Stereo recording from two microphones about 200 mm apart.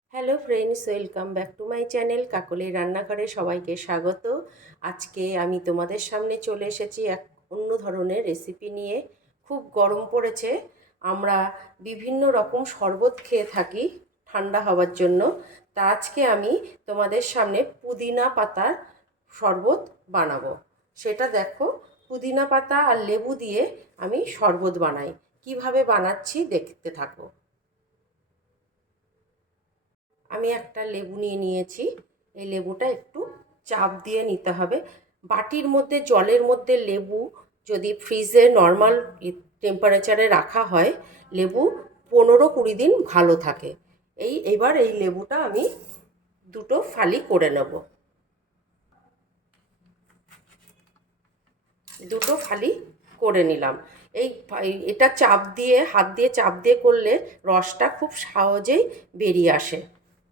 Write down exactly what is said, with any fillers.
Hello friends, welcome back to my channel কাকলির রান্নাঘরে সবাইকে স্বাগত। আজকে আমি তোমাদের সামনে চলে এসেছি এক অন্য ধরনের রেসিপি নিয়ে। খুব গরম পড়েছে, আমরা বিভিন্ন রকম শরবত খেয়ে থাকি ঠান্ডা হওয়ার জন্য। তা আজকে আমি তোমাদের সামনে পুদিনা পাতার শরবত বানাবো। সেটা দেখো, পুদিনা পাতা আর লেবু দিয়ে আমি শরবত বানাই। কিভাবে বানাচ্ছি দেখতে থাকো। আমি একটা লেবু নিয়ে নিয়েছি। এই লেবুটা একটু চাপ দিয়ে নিতে হবে। বাটির মধ্যে জলের মধ্যে লেবু যদি ফ্রিজে নর্মাল টেম্পারেচারে রাখা হয়, লেবু পনেরো কুড়ি দিন ভালো থাকে। এই এবার এই লেবুটা আমি দুটো ফালি করে নেব। দুটো ফালি করে নিলাম। এই এটা চাপ দিয়ে, হাত দিয়ে চাপ দিয়ে করলে রসটা খুব সহজেই বেরিয়ে আসে।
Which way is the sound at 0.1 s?
40° right (ahead or behind).